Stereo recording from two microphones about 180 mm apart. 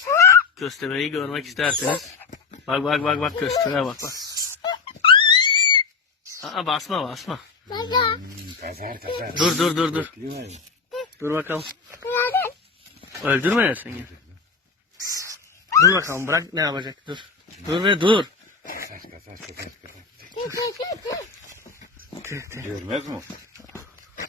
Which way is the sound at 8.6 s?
60° right (ahead or behind).